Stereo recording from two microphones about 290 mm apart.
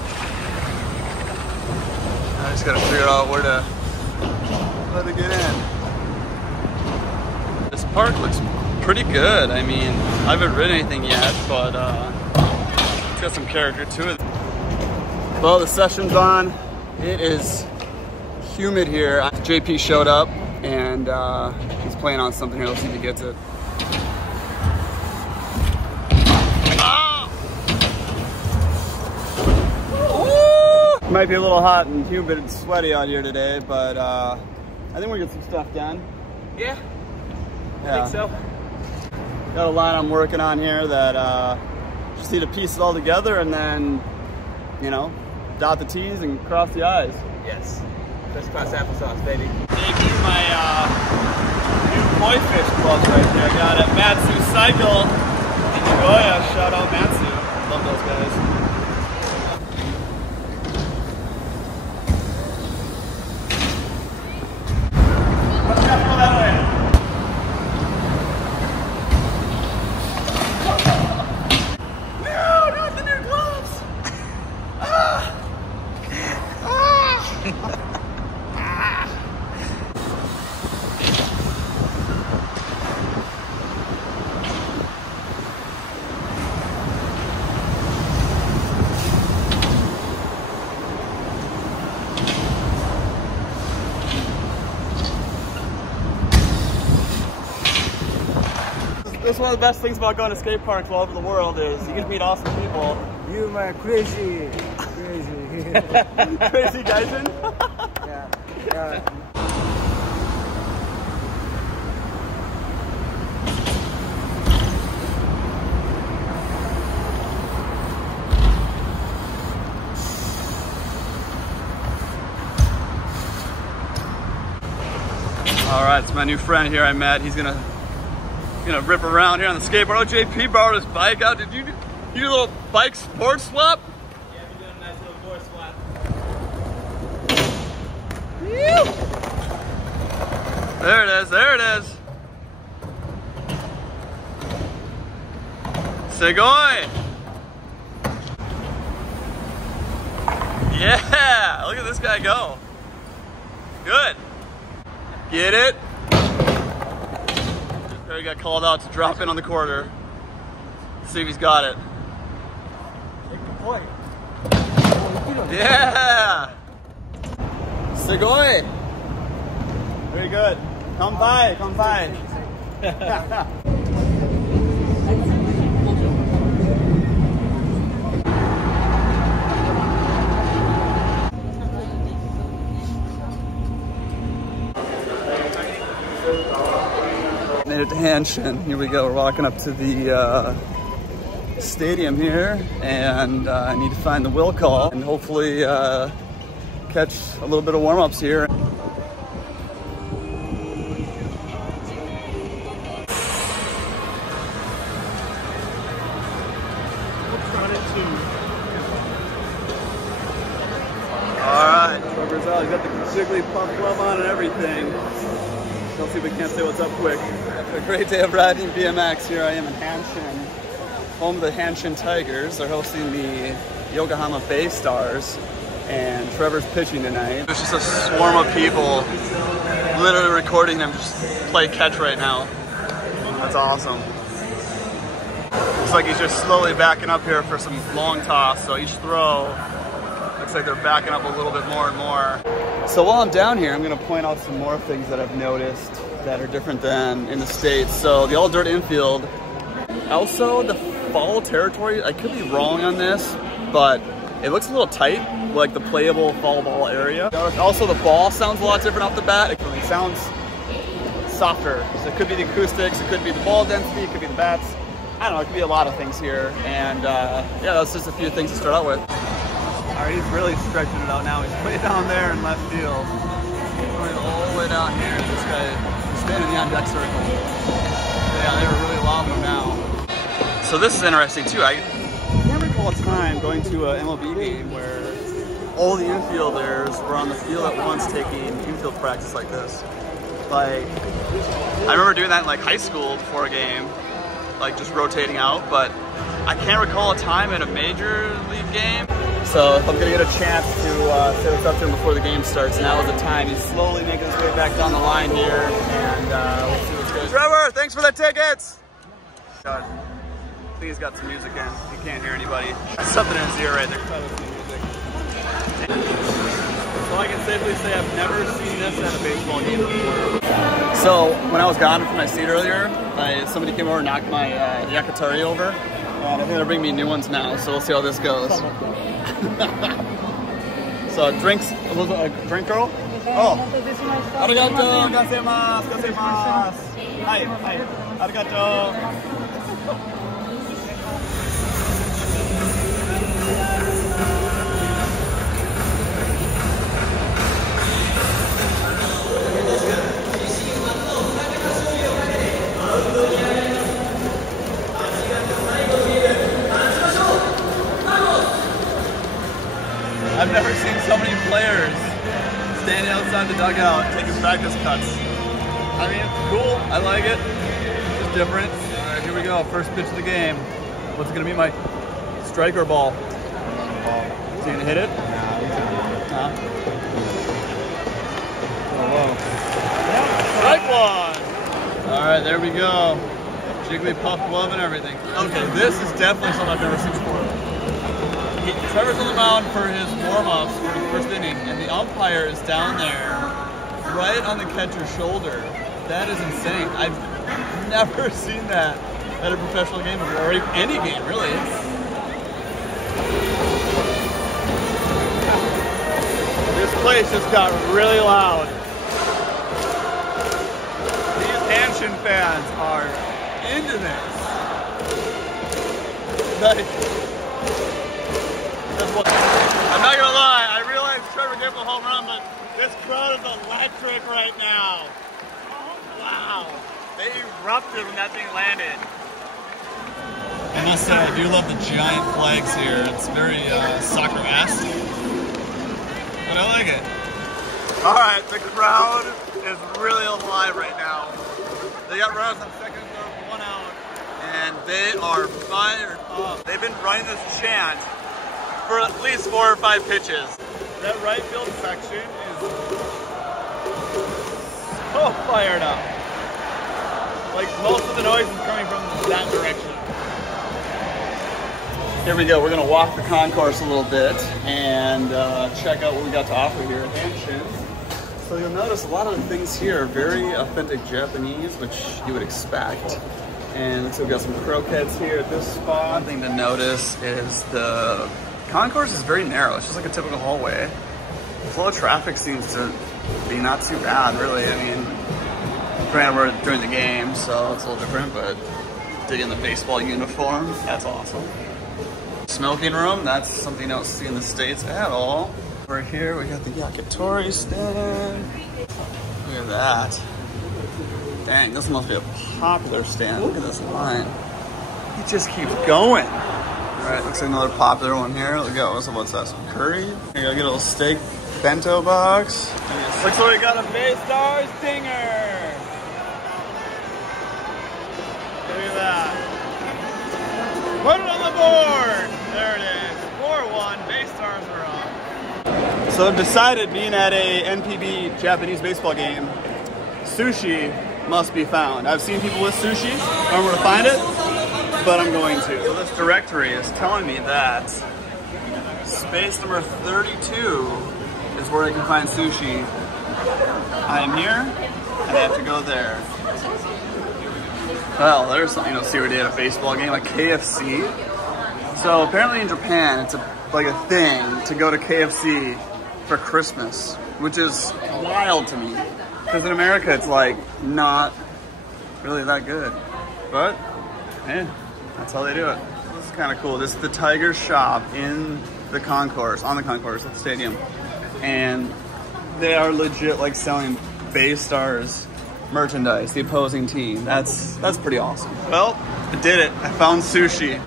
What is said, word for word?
I just gotta figure out where to how to get in. This park looks pretty good. I mean, I haven't ridden anything yet, but uh, it's got some character to it. Well, the session's on. It is humid here. J P showed up and uh, he's playing on something here. Let's see if he gets it. It might be a little hot and humid and sweaty out here today, but uh, I think we get some stuff done. Yeah, yeah, I think so. Got a line I'm working on here that uh, just need to piece it all together and then, you know, dot the T's and cross the I's. Yes, first class applesauce, baby. Taking my uh, new koi fish gloves right here. I got at Matsu Cycle in Nagoya. Shout out Matsu. Love those guys. This is one of the best things about going to skate parks all over the world is you get to meet awesome people. You my crazy, crazy, crazy Gaijin. Yeah, yeah. All right, it's my new friend here I met. He's gonna gonna rip around here on the skateboard. Oh, J P borrowed his bike out. Did you do, you do a little bike sport swap? Yeah, we're doing a nice little board swap. Whew. There it is, there it is. Segoi! Yeah, look at this guy go. Good. Get it? Perry got called out to drop in on the quarter. Let's see if he's got it. Yeah! すごい Very good 乾杯乾杯Made it to Hanshin. Here we go. We're walking up to the uh, stadium here, and uh, I need to find the will call and hopefully uh, catch a little bit of warm-ups here. Alright, Trevor's out. He's got the Jigglypuff glove on and everything. Let's see if we can't say what's up quick. After a great day of riding B M X, here I am in Hanshin, home of the Hanshin Tigers. They're hosting the Yokohama Bay Stars, and Trevor's pitching tonight. There's just a swarm of people literally recording him just play catch right now. That's awesome. Looks like he's just slowly backing up here for some long toss, so each throw looks like they're backing up a little bit more and more. So while I'm down here, I'm going to point out some more things that I've noticed that are different than in the States. So the all dirt infield. Also, the fall territory, I could be wrong on this, but it looks a little tight, like the playable fall ball area. Also, the ball sounds a lot different off the bat. It sounds softer. So it could be the acoustics, it could be the ball density, it could be the bats. I don't know, it could be a lot of things here. And uh, yeah, that's just a few things to start out with. All right, he's really stretching it out now. He's way down there in left field. Going all the way down here. This guy is standing in the on-deck circle. Yeah, they were really lobbing him now. So this is interesting too. I can't recall a time going to an M L B game where all the infielders were on the field at once taking infield practice like this. Like, I remember doing that in like high school before a game, like just rotating out, but I can't recall a time in a major league game. So if I'm gonna get a chance to uh, say what's up to him before the game starts, now is the time. He's slowly making his way back down the line here, and uh, we'll see what's good. Trevor, thanks for the tickets! God, I think he's got some music in. You can't hear anybody. That's something in his ear right there. Music. So I can safely say I've never seen this at a baseball game before. So when I was gone from my seat earlier, I, somebody came over and knocked my uh, Yakitori over. And I think they're bringing me new ones now, so we'll see how this goes. So drinks, was it a drink girl? Oh. Arigato gozaimasu, gozaimasu. Hi, hi. Arigato. I've never seen so many players standing outside the dugout taking practice cuts. I mean, it's cool. I like it. It's different. All right, here we go. First pitch of the game. What's it going to be, my strike or ball? Ball. Is he going to hit it? Nah, he's going to hit it. Huh? Oh, whoa. Strike one! All right, there we go. Jigglypuff glove and everything. Okay, this is definitely something I've never seen before. He, Trevor's on the mound for his warm-ups for the first inning, and the umpire is down there right on the catcher's shoulder. That is insane. I've never seen that at a professional game before, or any game, really. This place just got really loud. These Hanshin fans are into this. Like, I'm not gonna lie, I realize Trevor gave a home run, but this crowd is electric right now. Wow. They erupted when that thing landed. I must say, I do love the giant flags here. It's very uh, soccer-esque, but I like it. All right, the crowd is really alive right now. They got runners on second and third, one out, and they are fired up. They've been running this chant for at least four or five pitches. That right field section is so fired up. Like, most of the noise is coming from that direction. Here we go. We're going to walk the concourse a little bit and uh, check out what we got to offer here at Hanshin. So you'll notice a lot of the things here are very authentic Japanese, which you would expect. And so we've got some croquettes here at this spot. One thing to notice is the concourse is very narrow. It's just like a typical hallway. The flow of traffic seems to be not too bad, really. I mean, granted we're during the game, so it's a little different, but digging the baseball uniform, that's awesome. Smoking room, that's something you don't see in the States at all. Over here, we got the yakitori stand. Look at that. Dang, this must be a popular stand. Look at this line. It just keeps going. All right, looks like another popular one here. Look at what's, what's that? Some curry. Here, you gotta get a little steak bento box. Looks like we got a Baystars dinger. Look at that. Put it on the board. There it is. four one. Baystars are up. So I've decided, being at a N P B Japanese baseball game, sushi must be found. I've seen people with sushi. I don't know where to find it, but I'm going to. So this directory is telling me that space number thirty-two is where I can find sushi. I am here, and I have to go there. Well, there's something you don't see every day at a baseball game, like K F C. So apparently in Japan, it's a, like a thing to go to K F C for Christmas, which is wild to me. Because in America, it's like not really that good. But, hey, that's how they do it. This is kind of cool. This is the Tiger shop in the concourse, on the concourse at the stadium. And they are legit like selling Baystars merchandise, the opposing team. That's, that's pretty awesome. Well, I did it. I found sushi.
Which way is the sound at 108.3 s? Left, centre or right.
Right.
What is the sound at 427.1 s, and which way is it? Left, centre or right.
A man's voice, centre.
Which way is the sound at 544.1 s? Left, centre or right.
Centre.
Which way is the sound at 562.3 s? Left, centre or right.
Centre.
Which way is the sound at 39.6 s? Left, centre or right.
Centre.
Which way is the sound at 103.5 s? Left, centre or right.
Centre.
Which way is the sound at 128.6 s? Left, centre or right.
Centre.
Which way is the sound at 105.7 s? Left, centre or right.
Right.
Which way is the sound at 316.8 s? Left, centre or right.
Centre.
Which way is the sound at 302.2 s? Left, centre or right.
Centre.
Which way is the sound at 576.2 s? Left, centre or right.
Right.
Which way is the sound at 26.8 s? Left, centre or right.
Centre.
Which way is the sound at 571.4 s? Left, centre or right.
Centre.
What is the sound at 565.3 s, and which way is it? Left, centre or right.
Speech, centre.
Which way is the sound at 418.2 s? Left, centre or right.
Centre.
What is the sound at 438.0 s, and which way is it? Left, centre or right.
Speech, centre.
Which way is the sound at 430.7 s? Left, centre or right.
Centre.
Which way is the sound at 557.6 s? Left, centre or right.
Centre.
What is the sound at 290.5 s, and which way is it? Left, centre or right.
Speech, centre.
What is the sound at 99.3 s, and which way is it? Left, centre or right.
Speech, centre.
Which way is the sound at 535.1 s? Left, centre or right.
Centre.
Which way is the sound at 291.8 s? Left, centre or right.
Centre.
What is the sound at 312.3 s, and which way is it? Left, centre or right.
Speech, centre.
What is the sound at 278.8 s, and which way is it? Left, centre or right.
Music, centre.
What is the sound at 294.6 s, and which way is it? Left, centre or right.
Speech, centre.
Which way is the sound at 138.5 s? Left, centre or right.
Centre.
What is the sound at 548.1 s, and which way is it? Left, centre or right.
Speech, centre.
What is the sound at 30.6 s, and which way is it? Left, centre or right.
Speech, centre.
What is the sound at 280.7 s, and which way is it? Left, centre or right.
Speech, centre.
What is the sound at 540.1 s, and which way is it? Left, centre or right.
Speech, centre.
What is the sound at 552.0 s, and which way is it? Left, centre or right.
Speech, centre.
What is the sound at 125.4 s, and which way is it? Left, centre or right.
Speech, centre.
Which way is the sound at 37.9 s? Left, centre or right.
Centre.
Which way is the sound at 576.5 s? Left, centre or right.
Centre.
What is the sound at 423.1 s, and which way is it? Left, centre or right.
Speech, left.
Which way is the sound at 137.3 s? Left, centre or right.
Centre.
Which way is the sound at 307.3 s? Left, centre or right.
Centre.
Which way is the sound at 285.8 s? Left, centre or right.
Centre.